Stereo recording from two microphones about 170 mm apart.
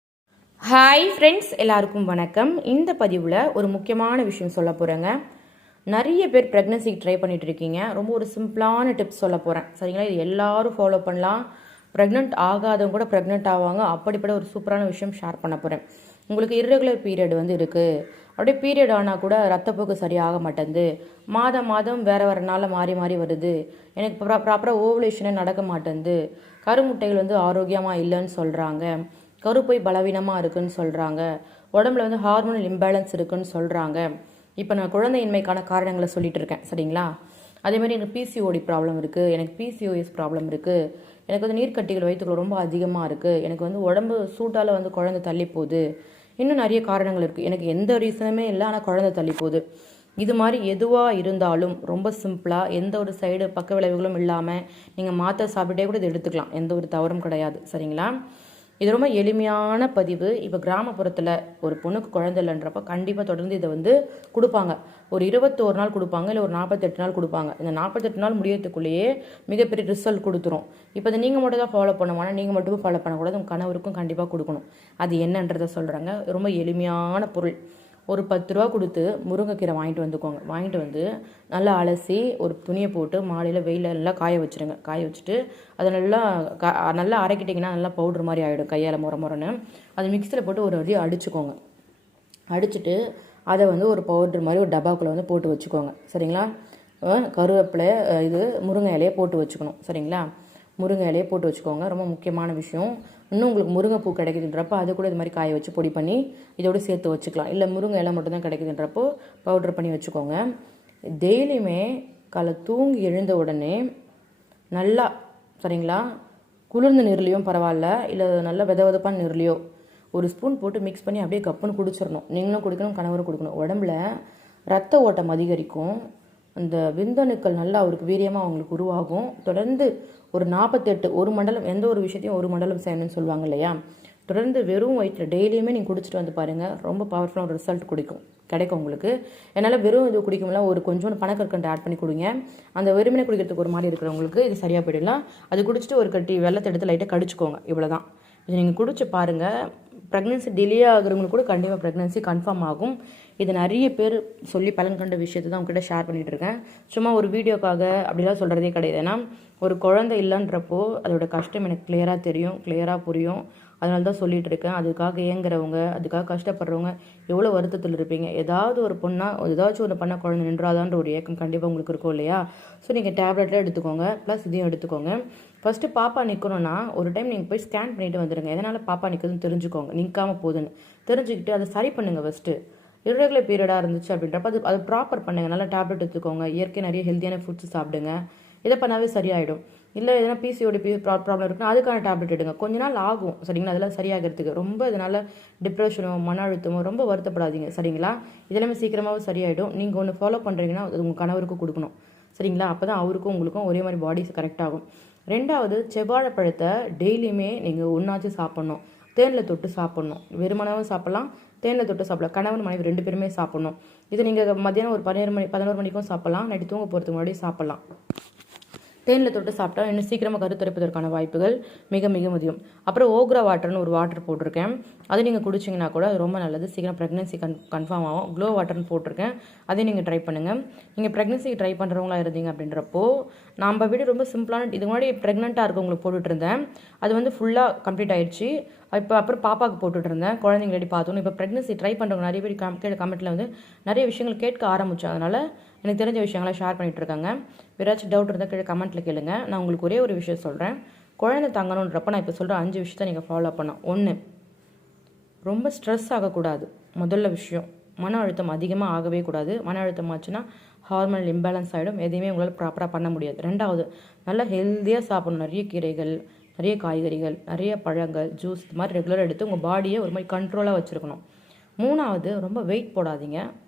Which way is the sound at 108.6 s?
10° right (ahead or behind).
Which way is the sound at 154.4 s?
20° left (ahead or behind).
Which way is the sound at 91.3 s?
25° right (ahead or behind).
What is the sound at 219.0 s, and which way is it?
Speech, 15° left (ahead or behind).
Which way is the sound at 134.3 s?
10° right (ahead or behind).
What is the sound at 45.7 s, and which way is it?
A woman's voice, 10° right (ahead or behind).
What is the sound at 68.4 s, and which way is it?
A woman's voice, centre (ahead or behind).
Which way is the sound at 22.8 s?
10° right (ahead or behind).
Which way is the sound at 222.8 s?
Centre (ahead or behind).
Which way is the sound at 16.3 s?
5° right (ahead or behind).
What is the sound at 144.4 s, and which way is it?
A woman's voice, 35° left (ahead or behind).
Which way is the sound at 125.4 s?
15° right (ahead or behind).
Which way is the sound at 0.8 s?
10° right (ahead or behind).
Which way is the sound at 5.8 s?
5° right (ahead or behind).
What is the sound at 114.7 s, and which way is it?
A woman's voice, 10° right (ahead or behind).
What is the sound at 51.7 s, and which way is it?
A woman's voice, 10° right (ahead or behind).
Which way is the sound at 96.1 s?
20° right (ahead or behind).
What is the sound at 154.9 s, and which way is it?
A woman's voice, 35° left (ahead or behind).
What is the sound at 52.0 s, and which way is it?
A woman's voice, centre (ahead or behind).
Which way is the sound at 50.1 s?
5° left (ahead or behind).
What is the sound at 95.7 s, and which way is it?
A woman's voice, 40° right (ahead or behind).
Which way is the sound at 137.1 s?
10° right (ahead or behind).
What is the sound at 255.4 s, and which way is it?
A woman's voice, centre (ahead or behind).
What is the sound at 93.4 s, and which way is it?
Speech, 15° right (ahead or behind).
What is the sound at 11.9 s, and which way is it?
A woman's voice, centre (ahead or behind).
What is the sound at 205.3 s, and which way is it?
A woman's voice, 15° left (ahead or behind).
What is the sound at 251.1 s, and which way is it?
A woman's voice, 5° left (ahead or behind).